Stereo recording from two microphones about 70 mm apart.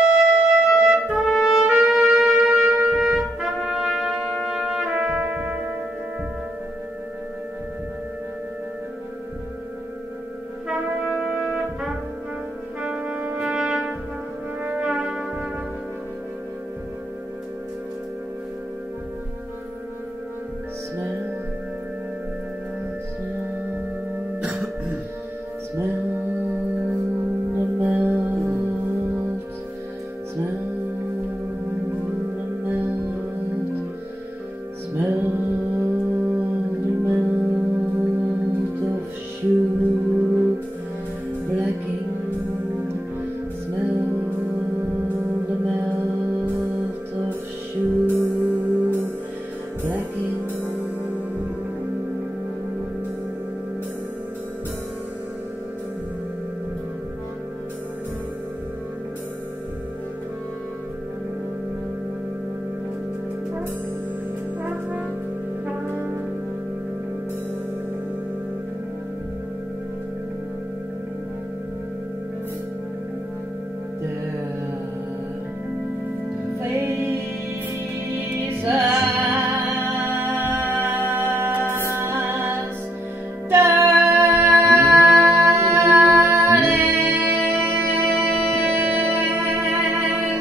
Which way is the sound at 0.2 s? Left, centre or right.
Centre.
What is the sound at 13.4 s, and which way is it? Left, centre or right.
Brass instrument, centre.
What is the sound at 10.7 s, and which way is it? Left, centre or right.
Brass instrument, centre.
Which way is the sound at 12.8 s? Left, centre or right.
Centre.